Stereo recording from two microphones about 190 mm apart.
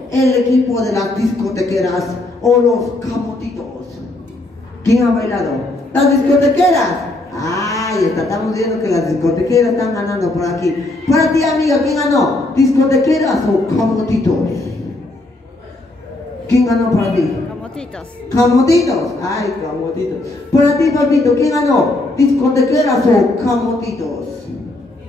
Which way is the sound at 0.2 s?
15° left (ahead or behind).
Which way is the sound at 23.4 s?
15° left (ahead or behind).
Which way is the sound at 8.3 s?
15° left (ahead or behind).